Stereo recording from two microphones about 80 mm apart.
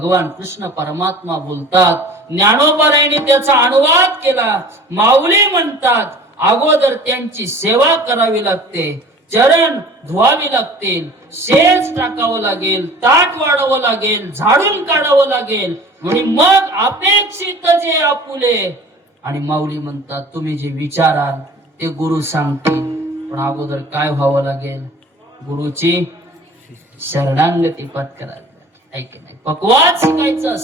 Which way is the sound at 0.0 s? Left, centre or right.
Right.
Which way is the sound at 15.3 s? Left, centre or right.
Right.